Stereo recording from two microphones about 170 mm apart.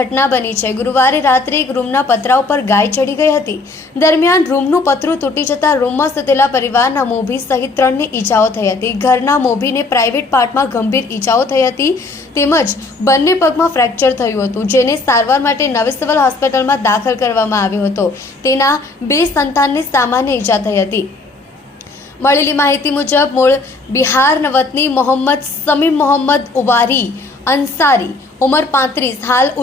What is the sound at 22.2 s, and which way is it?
A woman's voice, 15° left (ahead or behind).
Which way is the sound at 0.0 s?
15° left (ahead or behind).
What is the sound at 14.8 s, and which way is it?
A woman's voice, 15° left (ahead or behind).